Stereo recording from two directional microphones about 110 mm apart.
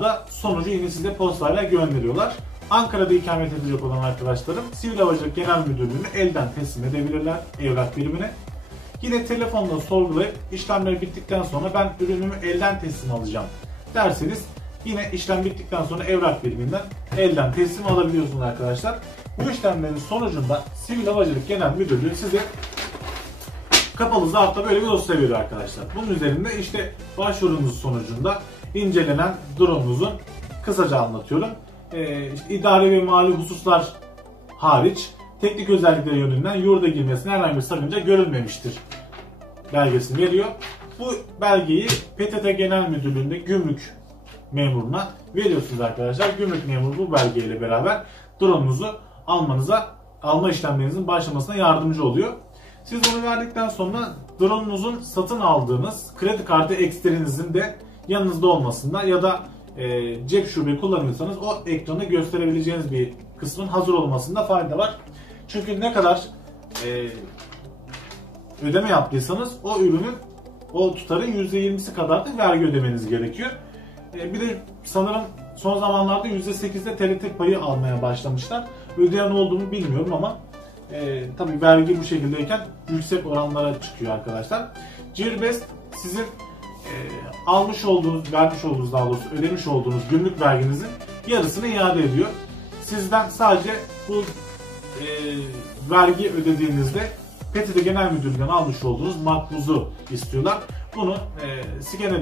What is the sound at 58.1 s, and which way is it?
Speech, 15° left (ahead or behind).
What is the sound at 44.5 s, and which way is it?
Speech, 20° left (ahead or behind).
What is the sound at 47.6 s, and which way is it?
Speech, 20° left (ahead or behind).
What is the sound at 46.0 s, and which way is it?
Speech, 10° left (ahead or behind).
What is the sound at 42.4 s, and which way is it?
Speech, 10° left (ahead or behind).